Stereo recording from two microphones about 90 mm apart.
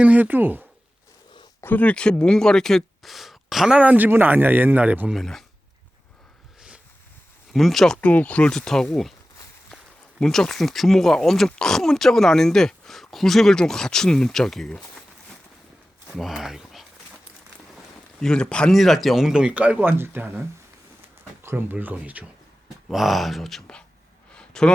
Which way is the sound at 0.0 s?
20° right (ahead or behind).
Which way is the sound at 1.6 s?
15° left (ahead or behind).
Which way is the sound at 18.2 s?
10° left (ahead or behind).